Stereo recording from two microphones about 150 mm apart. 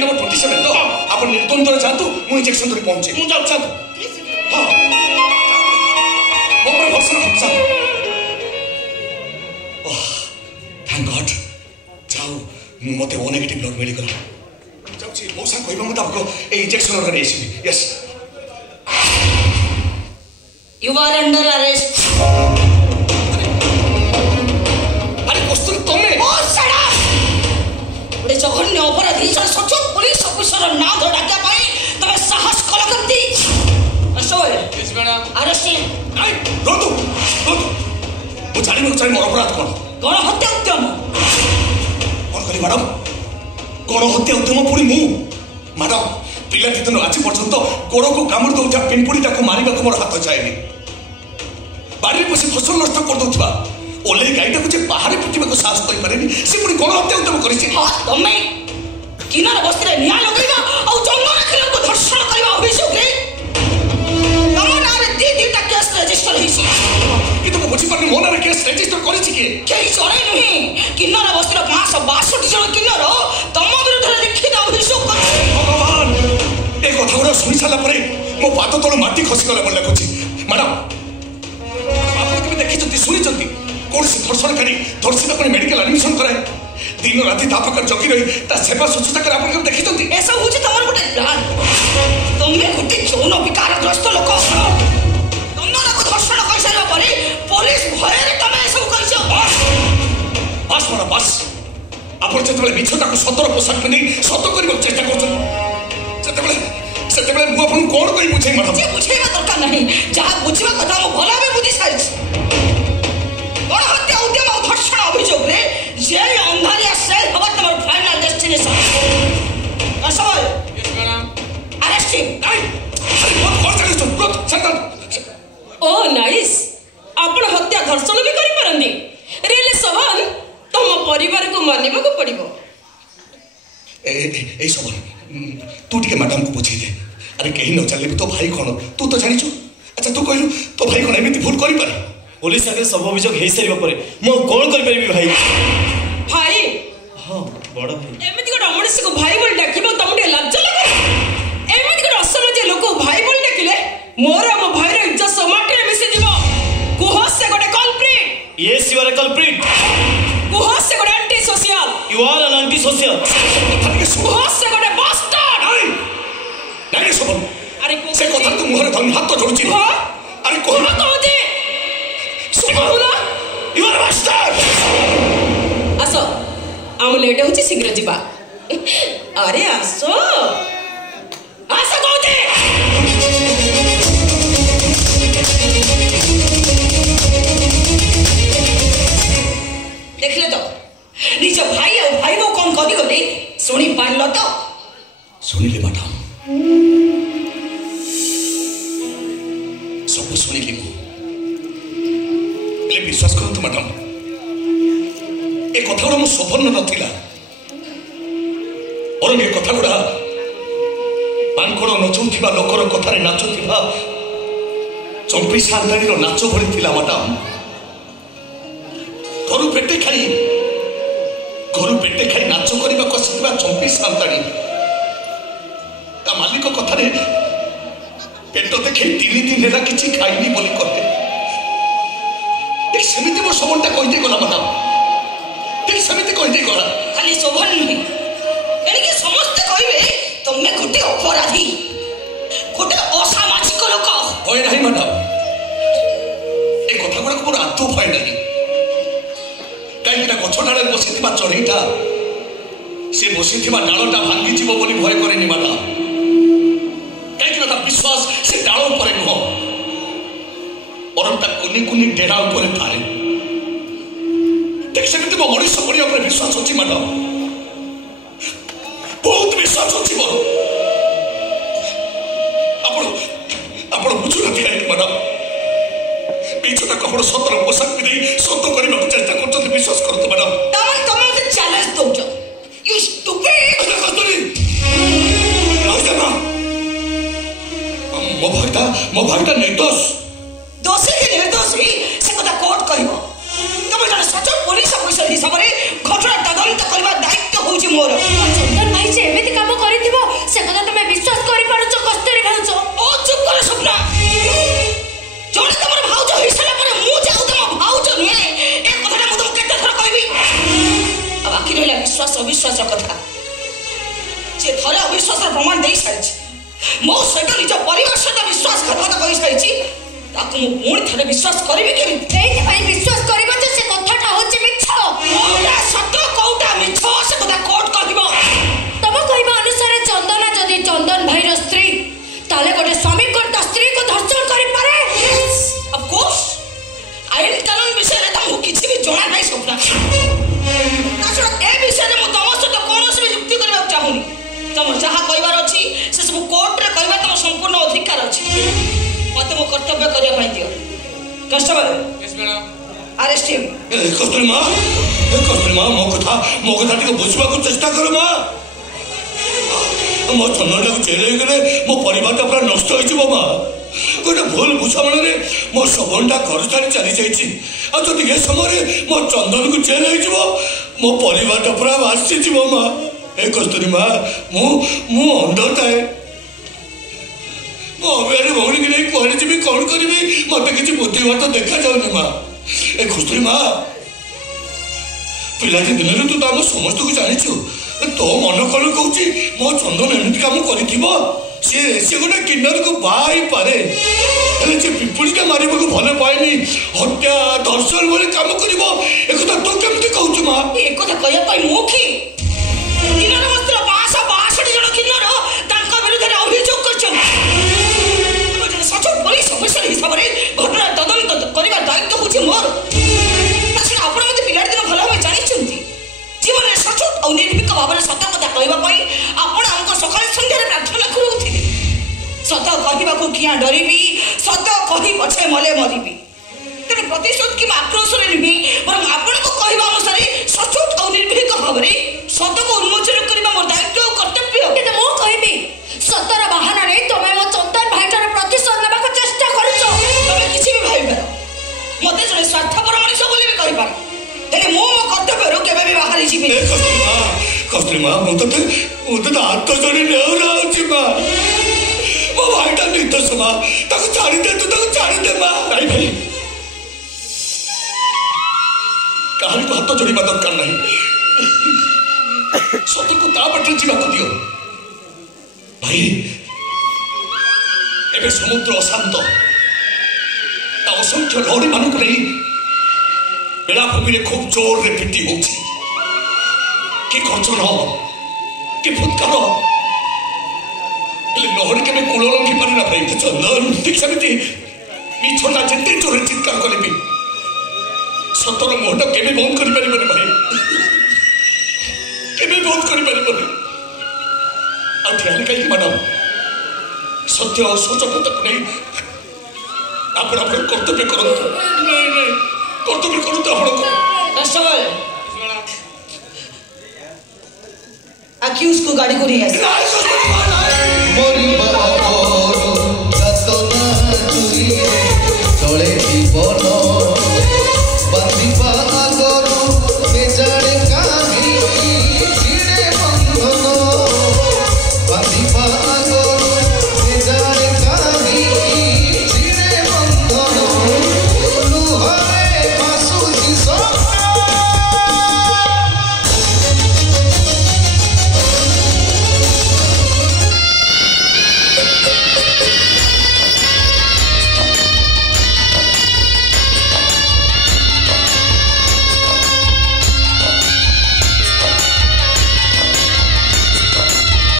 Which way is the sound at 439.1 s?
55° right (ahead or behind).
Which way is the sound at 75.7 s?
55° right (ahead or behind).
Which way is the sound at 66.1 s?
55° right (ahead or behind).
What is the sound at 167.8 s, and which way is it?
A woman's voice, 55° right (ahead or behind).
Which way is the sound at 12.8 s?
60° right (ahead or behind).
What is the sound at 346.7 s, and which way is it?
Music, 55° right (ahead or behind).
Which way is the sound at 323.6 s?
55° right (ahead or behind).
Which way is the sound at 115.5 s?
55° right (ahead or behind).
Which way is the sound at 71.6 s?
55° right (ahead or behind).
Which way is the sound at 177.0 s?
55° right (ahead or behind).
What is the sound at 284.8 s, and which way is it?
Music, 60° right (ahead or behind).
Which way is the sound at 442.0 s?
55° right (ahead or behind).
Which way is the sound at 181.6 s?
55° right (ahead or behind).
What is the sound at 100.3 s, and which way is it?
Music, 55° right (ahead or behind).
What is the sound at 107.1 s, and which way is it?
Speech, 55° right (ahead or behind).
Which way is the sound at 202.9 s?
55° right (ahead or behind).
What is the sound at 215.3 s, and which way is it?
A man's voice, 40° right (ahead or behind).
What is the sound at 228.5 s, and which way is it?
A man's voice, 35° right (ahead or behind).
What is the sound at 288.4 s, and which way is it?
A man's voice, 50° right (ahead or behind).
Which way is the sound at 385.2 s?
55° right (ahead or behind).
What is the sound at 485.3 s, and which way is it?
Speech, 55° right (ahead or behind).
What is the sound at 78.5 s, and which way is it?
Speech, 55° right (ahead or behind).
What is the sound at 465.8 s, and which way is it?
A man's voice, 55° right (ahead or behind).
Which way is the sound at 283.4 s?
60° right (ahead or behind).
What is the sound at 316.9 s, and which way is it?
A woman's voice, 50° right (ahead or behind).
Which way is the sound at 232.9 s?
40° right (ahead or behind).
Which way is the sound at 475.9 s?
55° right (ahead or behind).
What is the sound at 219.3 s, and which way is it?
Music, 40° right (ahead or behind).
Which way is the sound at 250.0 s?
35° right (ahead or behind).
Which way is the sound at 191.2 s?
55° right (ahead or behind).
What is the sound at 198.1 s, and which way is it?
Music, 55° right (ahead or behind).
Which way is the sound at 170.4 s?
55° right (ahead or behind).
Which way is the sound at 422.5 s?
55° right (ahead or behind).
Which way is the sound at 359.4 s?
50° right (ahead or behind).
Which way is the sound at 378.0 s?
50° right (ahead or behind).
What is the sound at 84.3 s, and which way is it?
A man's voice, 55° right (ahead or behind).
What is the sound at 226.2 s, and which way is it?
Music, 40° right (ahead or behind).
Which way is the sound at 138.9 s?
55° right (ahead or behind).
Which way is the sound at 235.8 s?
35° right (ahead or behind).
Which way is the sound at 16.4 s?
60° right (ahead or behind).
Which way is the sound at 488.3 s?
55° right (ahead or behind).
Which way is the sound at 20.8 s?
50° right (ahead or behind).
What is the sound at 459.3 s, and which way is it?
Speech, 55° right (ahead or behind).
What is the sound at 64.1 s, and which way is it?
Music, 55° right (ahead or behind).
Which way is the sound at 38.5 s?
50° right (ahead or behind).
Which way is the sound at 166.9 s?
55° right (ahead or behind).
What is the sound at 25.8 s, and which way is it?
Music, 45° right (ahead or behind).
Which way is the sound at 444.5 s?
55° right (ahead or behind).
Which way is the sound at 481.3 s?
55° right (ahead or behind).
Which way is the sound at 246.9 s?
40° right (ahead or behind).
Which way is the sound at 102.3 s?
55° right (ahead or behind).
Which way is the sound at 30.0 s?
50° right (ahead or behind).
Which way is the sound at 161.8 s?
55° right (ahead or behind).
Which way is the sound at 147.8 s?
60° right (ahead or behind).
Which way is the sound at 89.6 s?
55° right (ahead or behind).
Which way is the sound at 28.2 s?
55° right (ahead or behind).